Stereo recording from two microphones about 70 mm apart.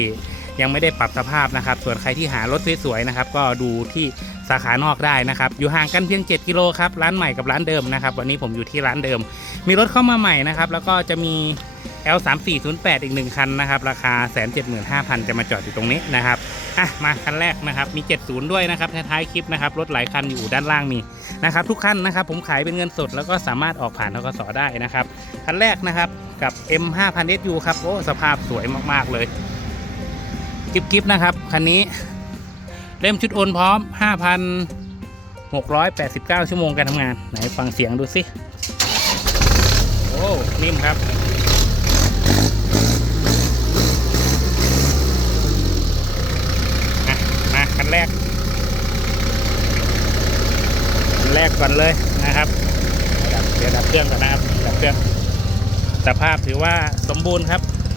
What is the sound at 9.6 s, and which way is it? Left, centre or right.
Speech, left.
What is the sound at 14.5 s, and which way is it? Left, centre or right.
Speech, left.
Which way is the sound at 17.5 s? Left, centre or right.
Centre.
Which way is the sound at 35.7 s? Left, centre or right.
Left.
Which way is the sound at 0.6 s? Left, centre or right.
Left.